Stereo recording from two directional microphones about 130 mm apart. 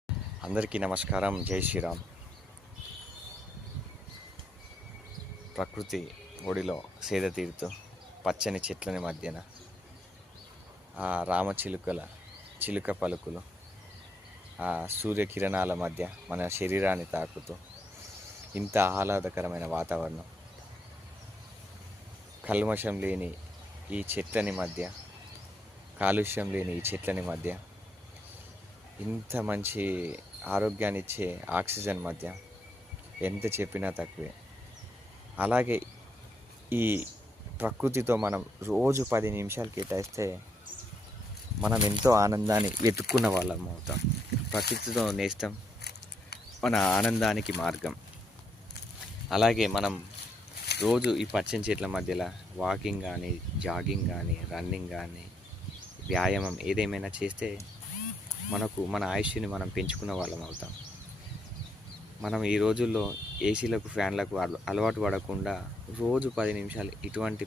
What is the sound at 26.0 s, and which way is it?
Speech, 15° right (ahead or behind).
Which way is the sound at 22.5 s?
10° right (ahead or behind).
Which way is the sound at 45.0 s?
Centre (ahead or behind).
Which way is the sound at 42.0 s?
25° right (ahead or behind).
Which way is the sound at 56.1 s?
Centre (ahead or behind).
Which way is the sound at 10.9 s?
10° right (ahead or behind).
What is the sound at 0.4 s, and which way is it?
Speech, 10° right (ahead or behind).